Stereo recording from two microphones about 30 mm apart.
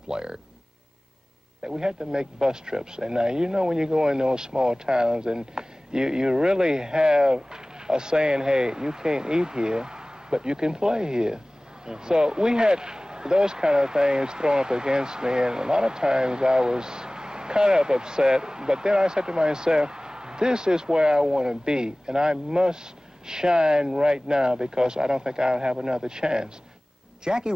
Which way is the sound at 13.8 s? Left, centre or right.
Right.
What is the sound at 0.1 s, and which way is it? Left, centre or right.
Speech, right.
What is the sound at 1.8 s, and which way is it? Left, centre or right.
Speech, right.